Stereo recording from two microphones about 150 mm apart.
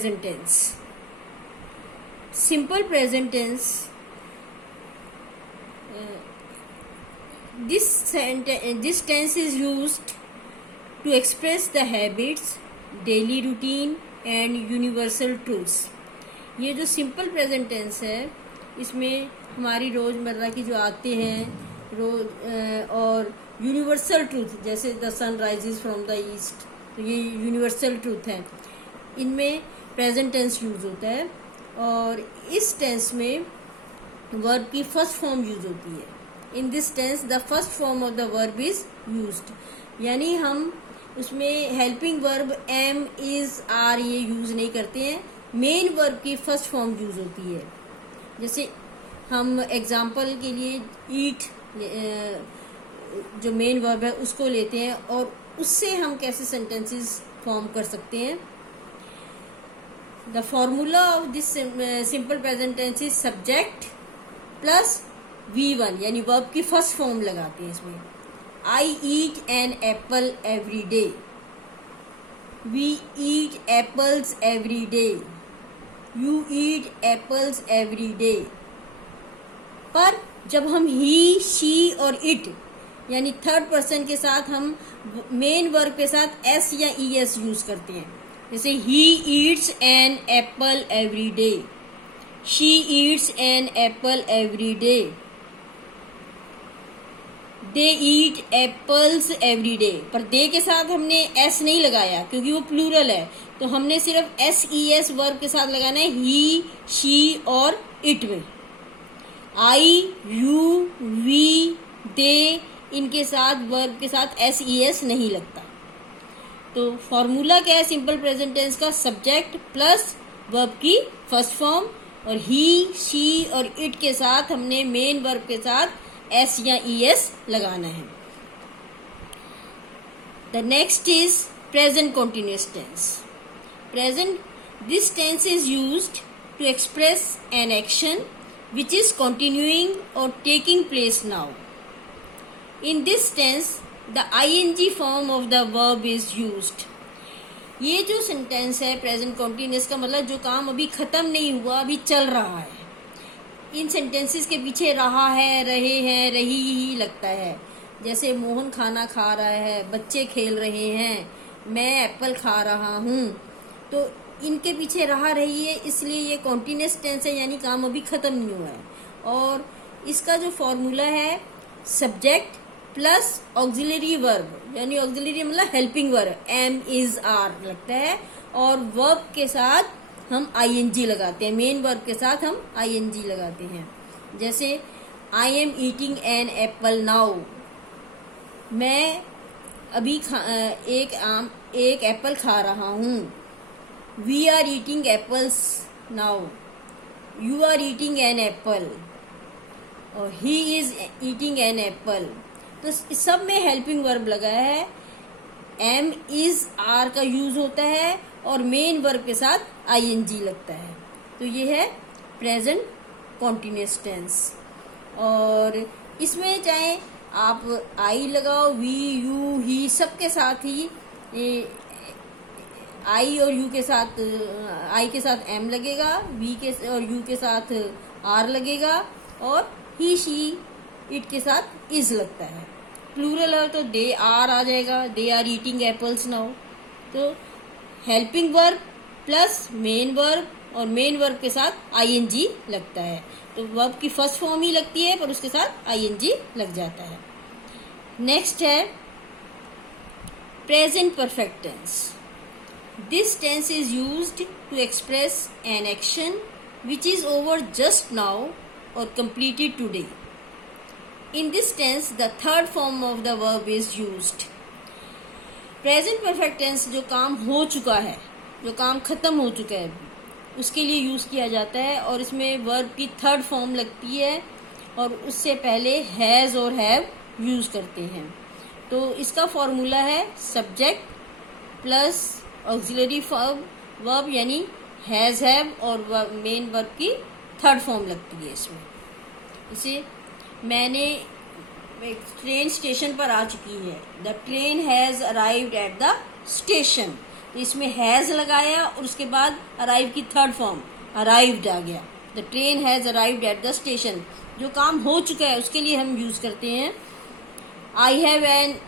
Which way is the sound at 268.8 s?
65° right (ahead or behind).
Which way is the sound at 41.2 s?
80° right.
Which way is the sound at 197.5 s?
70° right (ahead or behind).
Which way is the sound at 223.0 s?
70° right (ahead or behind).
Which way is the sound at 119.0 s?
70° right (ahead or behind).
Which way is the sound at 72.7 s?
70° right (ahead or behind).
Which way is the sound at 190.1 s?
65° right (ahead or behind).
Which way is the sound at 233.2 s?
75° right (ahead or behind).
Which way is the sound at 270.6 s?
70° right (ahead or behind).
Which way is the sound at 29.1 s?
80° right.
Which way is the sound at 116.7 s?
70° right (ahead or behind).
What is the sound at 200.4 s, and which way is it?
A woman's voice, 65° right (ahead or behind).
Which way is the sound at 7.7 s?
75° right (ahead or behind).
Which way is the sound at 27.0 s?
75° right (ahead or behind).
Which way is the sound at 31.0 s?
75° right (ahead or behind).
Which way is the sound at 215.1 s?
75° right (ahead or behind).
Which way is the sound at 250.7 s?
70° right (ahead or behind).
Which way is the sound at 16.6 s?
80° right.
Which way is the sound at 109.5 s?
70° right (ahead or behind).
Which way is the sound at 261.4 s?
65° right (ahead or behind).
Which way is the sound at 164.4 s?
70° right (ahead or behind).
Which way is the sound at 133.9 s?
65° right (ahead or behind).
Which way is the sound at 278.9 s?
70° right (ahead or behind).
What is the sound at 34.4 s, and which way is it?
A woman's voice, 80° right.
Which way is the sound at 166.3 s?
70° right (ahead or behind).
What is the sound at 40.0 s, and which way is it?
A woman's voice, 80° right.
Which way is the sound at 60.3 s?
70° right (ahead or behind).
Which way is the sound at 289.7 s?
70° right (ahead or behind).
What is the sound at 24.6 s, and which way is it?
A woman's voice, 90° right.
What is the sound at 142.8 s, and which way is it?
A woman's voice, 65° right (ahead or behind).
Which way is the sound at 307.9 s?
65° right (ahead or behind).